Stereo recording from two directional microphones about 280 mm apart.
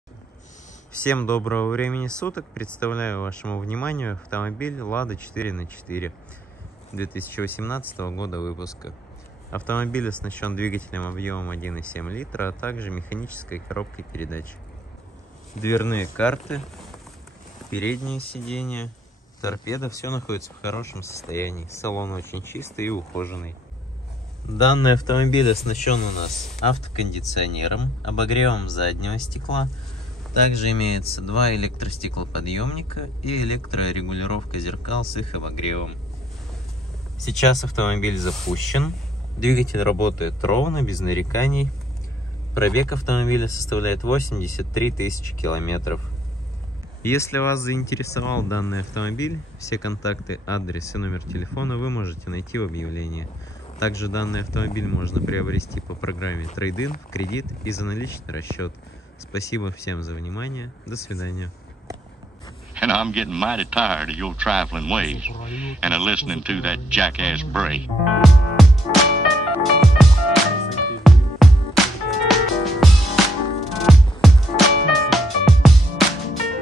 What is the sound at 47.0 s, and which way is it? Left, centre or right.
Speech, centre.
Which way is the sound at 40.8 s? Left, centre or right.
Centre.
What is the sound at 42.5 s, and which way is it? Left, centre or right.
Speech, centre.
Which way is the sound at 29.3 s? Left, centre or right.
Centre.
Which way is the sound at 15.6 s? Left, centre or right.
Centre.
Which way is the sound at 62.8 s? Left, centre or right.
Centre.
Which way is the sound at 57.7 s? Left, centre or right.
Centre.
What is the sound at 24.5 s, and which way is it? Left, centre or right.
Speech, centre.